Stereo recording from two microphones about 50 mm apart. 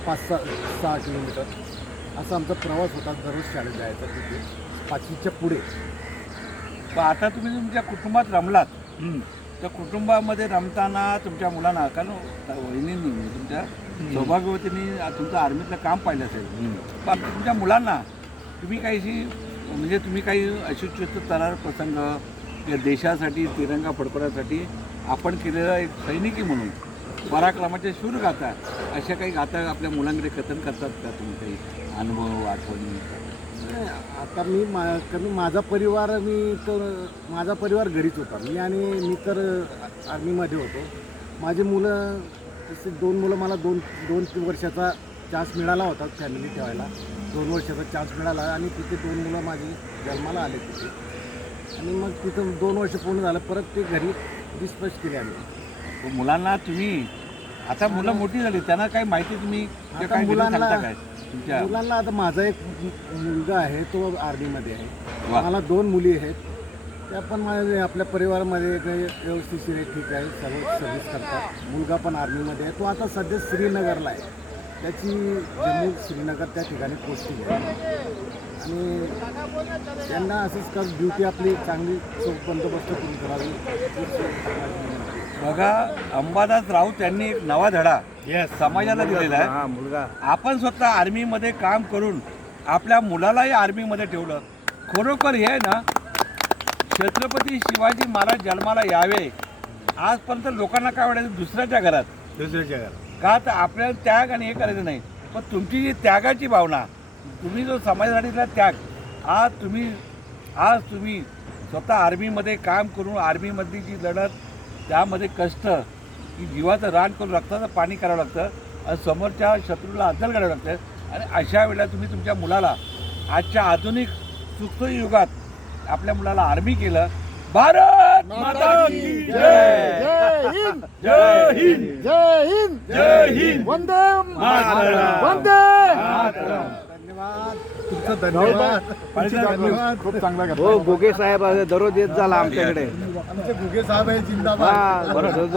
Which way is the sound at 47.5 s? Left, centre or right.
Right.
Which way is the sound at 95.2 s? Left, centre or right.
Centre.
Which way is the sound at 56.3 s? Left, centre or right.
Centre.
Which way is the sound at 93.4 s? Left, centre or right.
Centre.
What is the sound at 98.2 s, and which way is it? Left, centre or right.
Speech, centre.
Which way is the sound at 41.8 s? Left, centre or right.
Right.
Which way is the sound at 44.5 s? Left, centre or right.
Right.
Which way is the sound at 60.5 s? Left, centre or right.
Right.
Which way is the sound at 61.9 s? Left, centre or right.
Right.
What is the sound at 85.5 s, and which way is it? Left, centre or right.
Speech, centre.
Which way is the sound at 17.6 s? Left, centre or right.
Centre.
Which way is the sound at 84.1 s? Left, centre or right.
Right.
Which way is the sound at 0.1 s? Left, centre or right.
Right.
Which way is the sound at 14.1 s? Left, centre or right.
Centre.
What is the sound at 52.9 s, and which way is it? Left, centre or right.
Speech, right.